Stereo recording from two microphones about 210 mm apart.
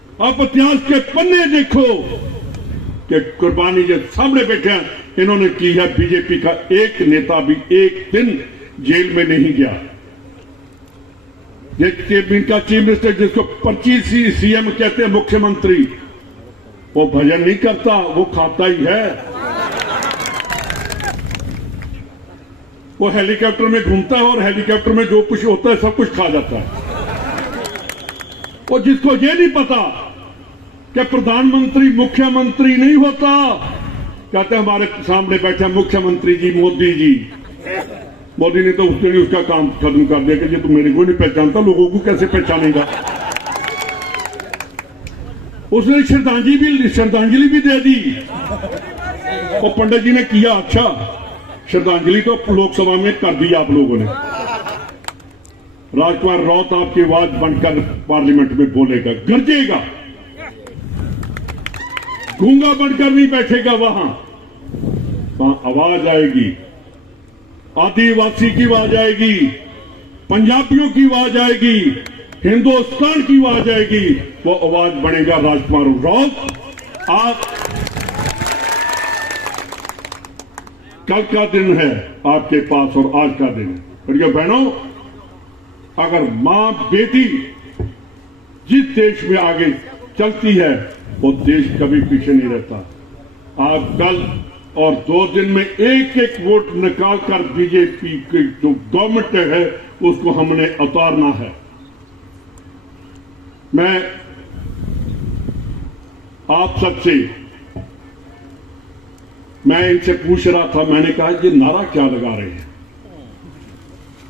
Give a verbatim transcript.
आप इतिहास के पन्ने देखो कि कुर्बानी जो सामने बैठे हैं इन्होंने की है। बीजेपी का एक नेता भी एक दिन जेल में नहीं गया। इनका चीफ मिनिस्टर, जिसको पर्ची सी सीएम कहते हैं, मुख्यमंत्री, वो भजन नहीं करता, वो खाता ही है। वो हेलीकॉप्टर में घूमता है और हेलीकॉप्टर में जो कुछ होता है सब कुछ खा जाता है। और जिसको ये नहीं पता कि प्रधानमंत्री मुख्यमंत्री नहीं होता, कहते हैं हमारे सामने बैठे मुख्यमंत्री जी मोदी जी। मोदी ने तो उसके लिए उसका काम खत्म कर दिया कि ये तो मेरे को नहीं पहचानता, लोगों को कैसे पहचानेगा। उसने श्रद्धांजलि भी श्रद्धांजलि भी दे दी। और पंडित जी ने किया अच्छा, श्रद्धांजलि तो लोकसभा में कर दी आप लोगों ने। राजकुमार राउत आपकी आवाज बनकर पार्लियामेंट में बोलेगा, गरजेगा, गूंगा बनकर नहीं बैठेगा। वहां वहां आवाज आएगी, आदिवासी की आवाज आएगी, पंजाबियों की आवाज आएगी, हिंदुस्तान की आवाज आएगी। वो आवाज बनेगा राजकुमार राउत। आप कल का दिन है आपके पास और आज का दिन है। और बहनों, अगर मां बेटी जिस देश में आगे चलती है वो देश कभी पीछे नहीं रहता। आज कल और दो दिन में एक एक वोट निकालकर बीजेपी की जो गवर्नमेंट है उसको हमने उतारना है। मैं आप सबसे मैं इनसे पूछ रहा था, मैंने कहा ये नारा क्या लगा रहे हैं।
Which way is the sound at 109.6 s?
40° right (ahead or behind).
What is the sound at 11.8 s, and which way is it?
A man's voice, 35° right (ahead or behind).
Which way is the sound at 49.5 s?
40° right (ahead or behind).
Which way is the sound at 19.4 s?
55° right (ahead or behind).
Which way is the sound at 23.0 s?
35° right (ahead or behind).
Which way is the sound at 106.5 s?
40° right (ahead or behind).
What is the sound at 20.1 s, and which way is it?
Run, 35° right (ahead or behind).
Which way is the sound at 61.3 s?
35° right (ahead or behind).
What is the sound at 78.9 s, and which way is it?
Applause, 50° right (ahead or behind).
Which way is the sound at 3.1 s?
35° right (ahead or behind).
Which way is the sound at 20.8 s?
45° right (ahead or behind).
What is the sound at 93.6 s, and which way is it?
A man's voice, 35° right (ahead or behind).